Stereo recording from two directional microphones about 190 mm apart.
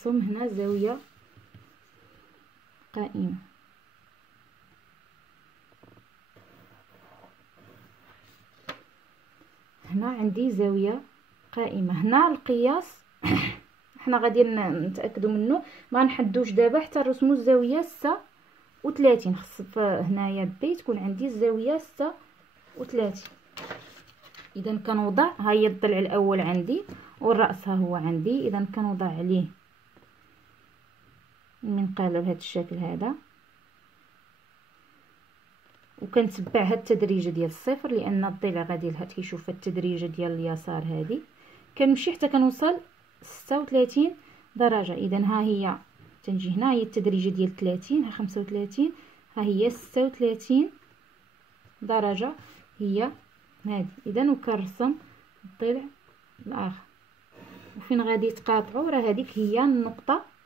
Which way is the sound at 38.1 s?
20° right (ahead or behind).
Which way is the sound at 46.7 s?
45° right (ahead or behind).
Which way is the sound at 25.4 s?
35° right (ahead or behind).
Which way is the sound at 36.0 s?
35° right (ahead or behind).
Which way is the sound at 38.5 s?
30° right (ahead or behind).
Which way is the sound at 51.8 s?
40° right (ahead or behind).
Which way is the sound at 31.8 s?
35° right (ahead or behind).